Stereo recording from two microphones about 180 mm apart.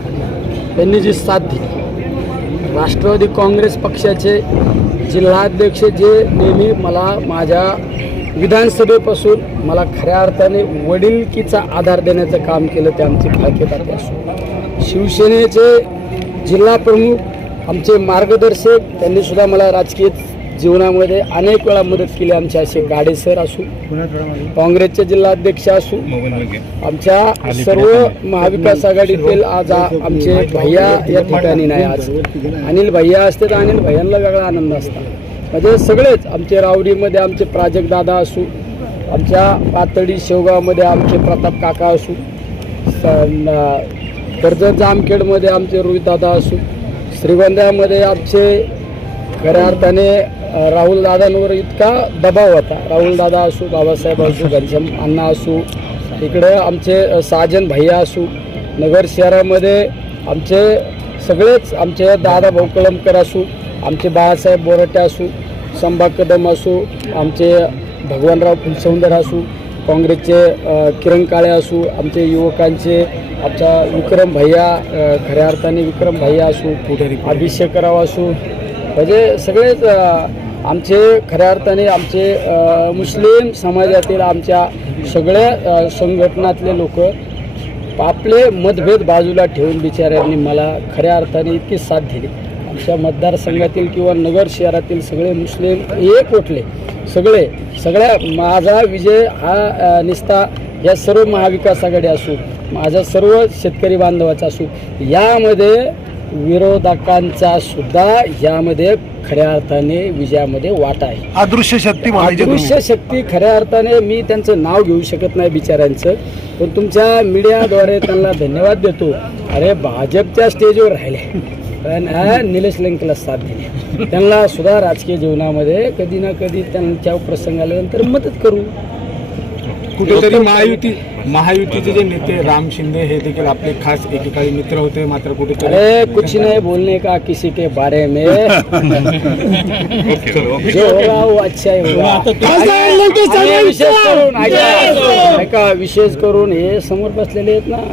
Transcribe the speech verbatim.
त्यांनी जी साथ दिली, राष्ट्रवादी काँग्रेस पक्षाचे जिल्हाध्यक्ष जे नेहमी मला माझ्या विधानसभेपासून मला खऱ्या अर्थाने वडिलकीचा आधार देण्याचं काम केलं, ते आमचे फाळके तात्या असो, शिवसेनेचे जिल्हा प्रमुख आमचे मार्गदर्शक, त्यांनीसुद्धा मला राजकीय जीवनामध्ये अनेक वेळा मदत केली, आमचे असे गाडे सर असू, काँग्रेसचे जिल्हाध्यक्ष असू, आमच्या सर्व महाविकास आघाडीतील आज आमचे भैया या ठिकाणी नाही, आज अनिल भैया असते तर अनिल भैयांना वेगळा आनंद असता, म्हणजे सगळेच आमचे रावरीमध्ये आमचे प्राजक्तदादा असू, आमच्या पातळी शेवगावमध्ये आमचे प्रताप काका असू, कर्जत जामखेडमध्ये आमचे रोहितदादा असू, श्रीगोंद्यामध्ये आमचे खऱ्या अर्थाने राहुल दादांवर इतका दबाव होता, राहुल दादा असू, बाबासाहेब असू, घनश्याम अण्णा असू, इकडं आमचे साजन भैया असू, नगर शहरामध्ये आमचे सगळेच आमचे दादा भाऊ कळमकर असू, आमचे बाळासाहेब बोराटे असू, संभा कदम असू, आमचे भगवानराव फुलसौंदर असू, काँग्रेसचे किरण काळे असू, आमचे युवकांचे आमचा विक्रम भैया खऱ्या अर्थाने विक्रम भैया असू, अभिषेकराव असू, म्हणजे सगळेच आमचे खऱ्या अर्थाने आमचे मुस्लिम समाजातील आमच्या सगळ्या संघटनातले लोक आपले मतभेद बाजूला ठेवून बिचाऱ्यांनी मला खऱ्या अर्थाने इतकी साथ दिली. आमच्या मतदारसंघातील किंवा नगर शहरातील सगळे मुस्लिम एक उठले, सगळे सगळ्या माझा विजय हा निस्ता या सर्व महाविकास आघाडी असू, माझा सर्व शेतकरी बांधवाचा असू, यामध्ये विरोधकांचा सुद्धा यामध्ये खऱ्या अर्थाने विजयामध्ये वाटा आहे. अदृश्य शक्ती अदृश्य शक्ती खऱ्या अर्थाने मी त्यांचं नाव घेऊ शकत नाही बिचाऱ्यांचं, पण तुमच्या मीडियाद्वारे त्यांना धन्यवाद देतो. अरे भाजपच्या स्टेजवर राहिले पण निलेश लंकेला साथ दिली, त्यांना सुद्धा राजकीय जीवनामध्ये कधी ना कधी त्यांच्या प्रसंग आल्यानंतर मदत करू. कुठेतरी महायुती महायुतीचे जे नेते राम शिंदे हे देखील आपले खास एकेकाळी मित्र होते, मात्र कुठेतरी अरे कुछ नहीं बोलने का किसी के बारे में जो होगा वो अच्छा ही होगा. विशेष करून ऐका विशेष करून हे समोर बसलेले आहेत ना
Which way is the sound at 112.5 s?
20° left (ahead or behind).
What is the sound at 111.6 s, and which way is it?
Speech, 10° left (ahead or behind).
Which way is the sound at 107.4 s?
15° left (ahead or behind).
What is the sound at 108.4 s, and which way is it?
Speech, centre (ahead or behind).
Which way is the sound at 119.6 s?
15° left (ahead or behind).